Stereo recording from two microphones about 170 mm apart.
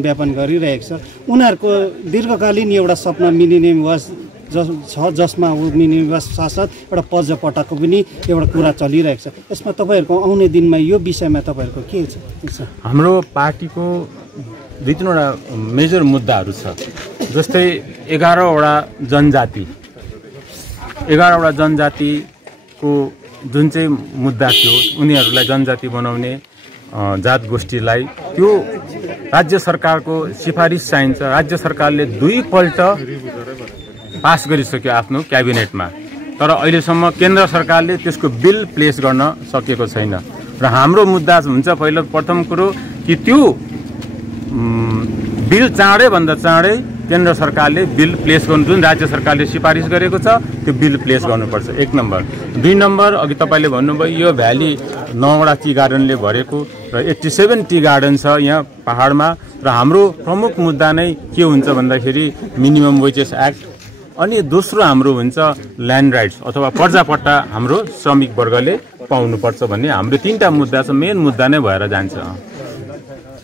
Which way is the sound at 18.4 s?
5° right (ahead or behind).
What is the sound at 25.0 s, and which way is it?
A man's voice, 15° right (ahead or behind).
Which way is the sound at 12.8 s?
20° right (ahead or behind).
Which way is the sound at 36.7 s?
5° right (ahead or behind).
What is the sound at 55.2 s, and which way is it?
A man's voice, 25° right (ahead or behind).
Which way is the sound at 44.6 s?
20° right (ahead or behind).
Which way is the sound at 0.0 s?
50° right (ahead or behind).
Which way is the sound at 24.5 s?
Centre (ahead or behind).